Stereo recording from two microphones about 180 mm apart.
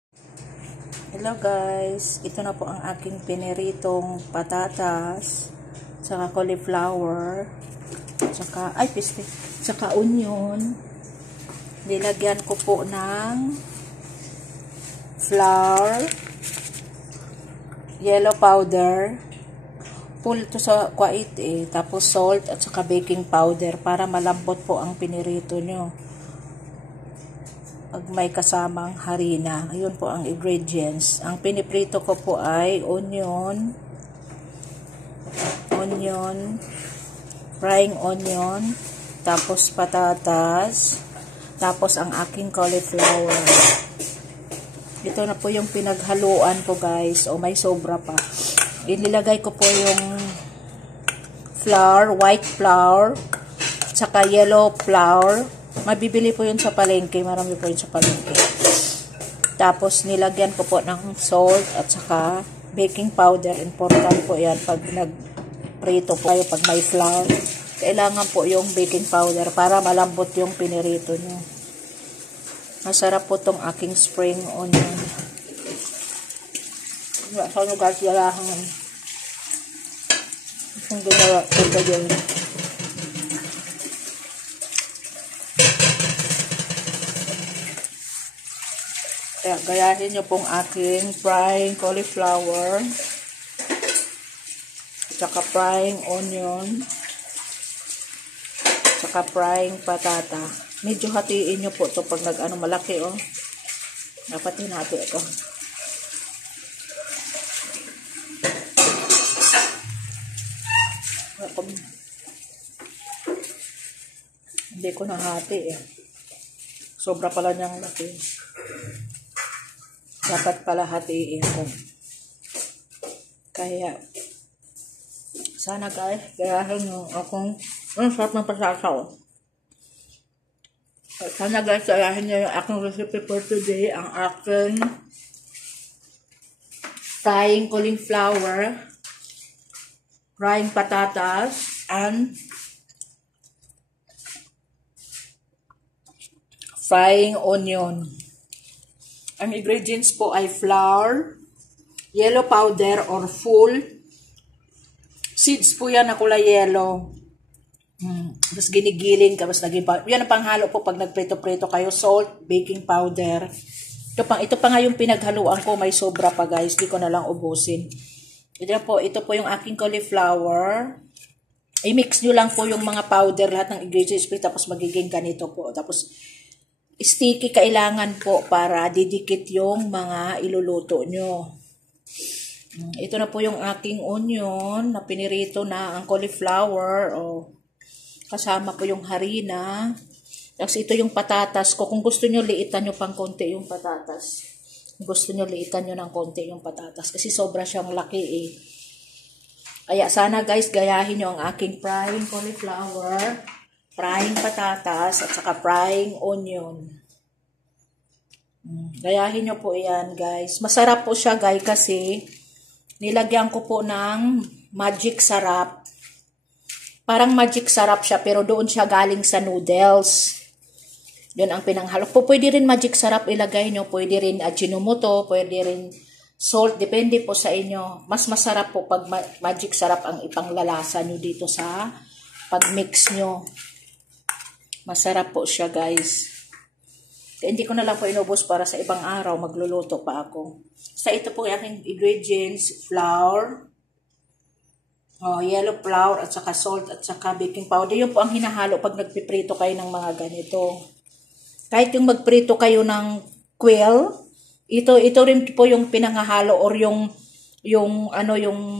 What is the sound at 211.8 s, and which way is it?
A woman's voice, 5° right (ahead or behind).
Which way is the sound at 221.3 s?
Centre (ahead or behind).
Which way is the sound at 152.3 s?
5° left (ahead or behind).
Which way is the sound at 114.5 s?
10° right (ahead or behind).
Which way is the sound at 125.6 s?
5° right (ahead or behind).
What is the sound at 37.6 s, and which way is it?
A woman's voice, 10° left (ahead or behind).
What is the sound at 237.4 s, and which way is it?
A woman's voice, 15° right (ahead or behind).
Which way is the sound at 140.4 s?
Centre (ahead or behind).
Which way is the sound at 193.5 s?
20° left (ahead or behind).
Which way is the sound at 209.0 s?
Centre (ahead or behind).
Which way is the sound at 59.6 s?
Centre (ahead or behind).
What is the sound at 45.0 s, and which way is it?
A woman's voice, 10° left (ahead or behind).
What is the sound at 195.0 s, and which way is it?
Speech, centre (ahead or behind).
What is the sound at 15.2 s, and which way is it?
A woman's voice, 10° left (ahead or behind).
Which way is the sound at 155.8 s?
Centre (ahead or behind).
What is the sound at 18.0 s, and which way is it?
A woman's voice, 10° left (ahead or behind).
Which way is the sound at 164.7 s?
Centre (ahead or behind).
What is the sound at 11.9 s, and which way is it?
A woman's voice, 10° left (ahead or behind).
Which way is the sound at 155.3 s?
Centre (ahead or behind).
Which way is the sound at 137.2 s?
Centre (ahead or behind).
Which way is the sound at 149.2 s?
Centre (ahead or behind).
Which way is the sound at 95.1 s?
5° left (ahead or behind).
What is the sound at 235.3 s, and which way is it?
A woman's voice, centre (ahead or behind).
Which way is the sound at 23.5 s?
5° left (ahead or behind).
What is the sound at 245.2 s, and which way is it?
A woman's voice, centre (ahead or behind).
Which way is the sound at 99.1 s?
5° left (ahead or behind).